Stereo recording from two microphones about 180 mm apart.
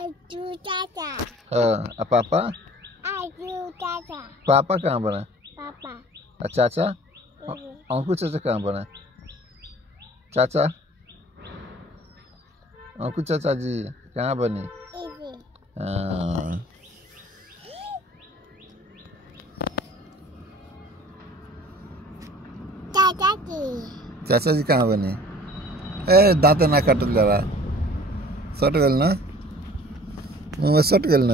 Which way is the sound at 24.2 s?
60° right (ahead or behind).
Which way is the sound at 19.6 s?
60° left (ahead or behind).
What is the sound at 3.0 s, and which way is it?
Chirp, 15° right (ahead or behind).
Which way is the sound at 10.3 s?
35° right (ahead or behind).